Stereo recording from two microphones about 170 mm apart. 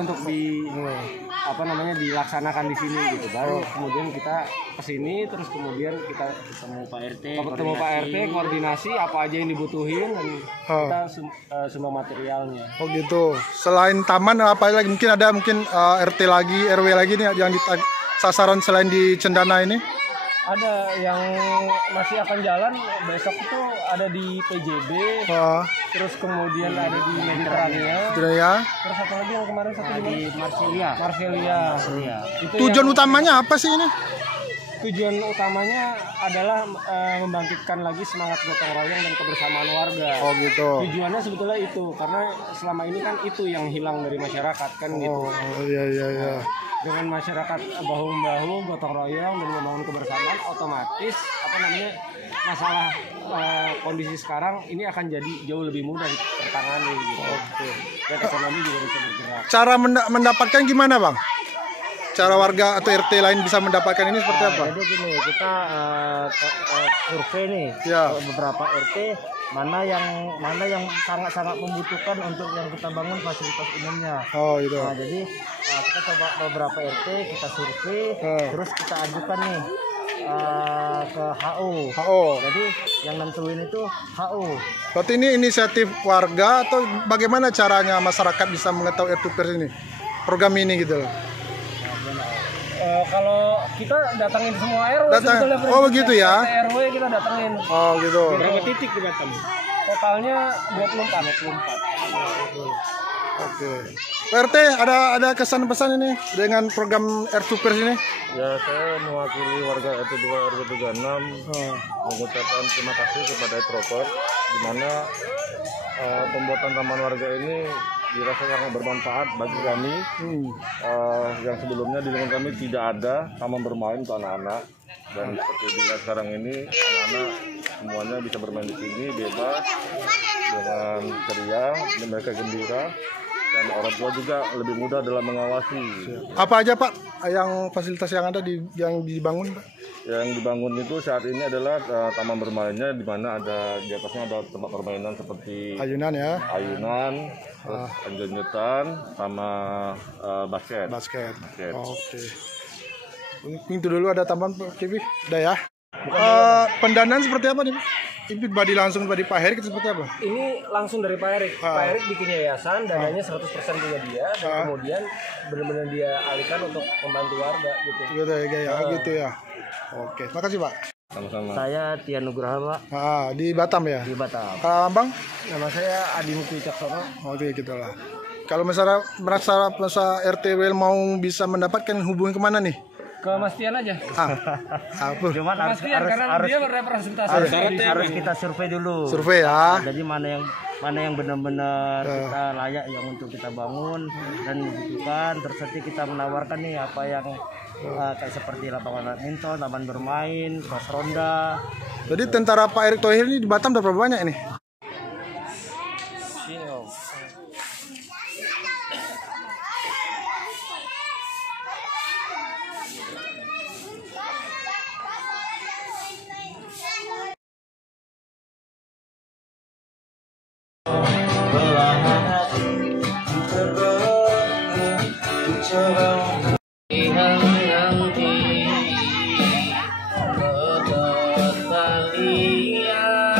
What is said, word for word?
untuk di apa namanya dilaksanakan di sini gitu. Baru kemudian kita kesini, terus kemudian kita ketemu Pak R T, ketemu Pak R T, koordinasi apa aja yang dibutuhin dan oh. kita uh, semua materialnya. Oh gitu. Selain taman apa lagi? Mungkin ada mungkin uh, R T lagi, R W lagi nih yang di sasaran selain di Cendana ini? Ada yang masih akan jalan besok itu ada di P J B, oh. terus kemudian ada di Mediterania, ya. Terus satu lagi yang kemarin satu di Marsilia. Marsilia. Marsilia. Itu tujuan yang, utamanya apa sih ini? Tujuan utamanya adalah e, membangkitkan lagi semangat gotong royong dan kebersamaan warga. Oh gitu. Tujuannya sebetulnya itu, karena selama ini kan itu yang hilang dari masyarakat kan oh, gitu. Oh iya iya iya. Dengan masyarakat bahu-membahu, gotong royong dan membangun kebersamaan, otomatis apa namanya masalah e, kondisi sekarang ini akan jadi jauh lebih mudah tertangani gitu. Oke. Dan ekonomi juga bisa bergerak. Cara mendapatkan gimana, Bang? Cara warga atau R T lain bisa mendapatkan ini seperti apa? Nah, jadi gini, kita uh, uh, survei nih ya. Beberapa R T mana yang mana yang sangat-sangat membutuhkan untuk yang kita bangun fasilitas umumnya. Oh itu. Nah, jadi uh, kita coba beberapa R T kita survei, oh. terus kita ajukan nih uh, ke H O. H O. Jadi yang nentuin itu H O. Berarti ini inisiatif warga atau bagaimana caranya masyarakat bisa mengetahui R T P R ini? Program ini gitu loh. Uh, kalau kita datangin semua R W, Datang. oh begitu ya? R W kita datangin. Oh gitu. Berapa titik datang? Totalnya dua puluh empat. Oke. Okay. P R T ada ada kesan pesan ini dengan program R T P R ini? Ya saya mewakili warga R T dua R W tiga puluh enam oh. mengucapkan terima kasih kepada Etropos di mana uh, pembuatan taman warga ini dirasa sangat bermanfaat bagi kami hmm. uh, yang sebelumnya di lingkungan kami tidak ada taman bermain untuk anak-anak dan seperti dilihat sekarang ini anak-anak semuanya bisa bermain di sini bebas dengan ceria dan mereka gembira dan orang tua juga lebih mudah dalam mengawasi. Apa aja Pak yang fasilitas yang ada di yang dibangun Pak? Yang dibangun itu saat ini adalah uh, taman bermainnya di mana ada di atasnya ada tempat permainan seperti ayunan ya, ayunan, terus ah. anjut-anjutan sama uh, basket. Basket. basket. Oh, Oke. Okay. Itu dulu ada tambahan Pak Kibi, udah ya. Uh, pendanaan seperti apa nih? Ini badi langsung dari Pak Erik seperti apa? Ini langsung dari Pak Erik. Ah. Pak Erik bikin yayasan, dananya ah. seratus persen juga dia, dan ah. kemudian benar-benar dia alihkan untuk membantu warga gitu. Gitu ya, ya. Ah. gitu ya. Oke, makasih Pak. Sama-sama. Saya Tian Nugraha Pak. Ah, di Batam ya? Di Batam. Ah, Bang? Nama saya Adi Mukti Caksono. Oke, gitu lah. Kalau misalnya merasa merasa R T W mau bisa mendapatkan hubungan kemana nih? Ke Mas Tian aja. Ah, apa? Cuma harus, Tian, harus, karena harus, dia berrepresentasi. Harus, harus, harus kita survei dulu. Survei ya. Nah, jadi mana yang mana yang benar-benar uh. kita layak yang untuk kita bangun dan dibutuhkan. Terus nanti kita menawarkan nih apa yang uh, kayak seperti lapangan badminton, taman bermain, pos ronda. Jadi gitu. Tentara Pak Erick Thohir ini di Batam udah berapa banyak ini?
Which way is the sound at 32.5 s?
Centre (ahead or behind).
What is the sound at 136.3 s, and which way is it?
Speech, 5° right (ahead or behind).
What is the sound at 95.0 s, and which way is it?
A man's voice, 10° right (ahead or behind).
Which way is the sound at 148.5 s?
5° left (ahead or behind).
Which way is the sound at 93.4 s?
30° right (ahead or behind).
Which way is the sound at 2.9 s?
55° right (ahead or behind).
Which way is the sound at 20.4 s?
35° right (ahead or behind).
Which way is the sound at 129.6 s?
60° right (ahead or behind).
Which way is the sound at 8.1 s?
40° right (ahead or behind).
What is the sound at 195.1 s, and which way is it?
A man's voice, 5° right (ahead or behind).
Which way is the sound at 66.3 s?
45° right (ahead or behind).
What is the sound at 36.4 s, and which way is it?
Speech, 40° right (ahead or behind).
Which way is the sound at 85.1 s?
5° right (ahead or behind).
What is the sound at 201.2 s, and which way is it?
A man's voice, 15° right (ahead or behind).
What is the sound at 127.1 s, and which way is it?
Speech, 30° right (ahead or behind).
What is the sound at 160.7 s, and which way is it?
A man's voice, 20° right (ahead or behind).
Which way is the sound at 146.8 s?
20° right (ahead or behind).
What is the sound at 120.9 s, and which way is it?
Speech, 15° right (ahead or behind).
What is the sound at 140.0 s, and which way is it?
Speech, 20° right (ahead or behind).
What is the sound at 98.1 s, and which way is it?
A man's voice, 10° right (ahead or behind).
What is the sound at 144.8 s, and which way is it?
Speech, centre (ahead or behind).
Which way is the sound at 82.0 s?
Centre (ahead or behind).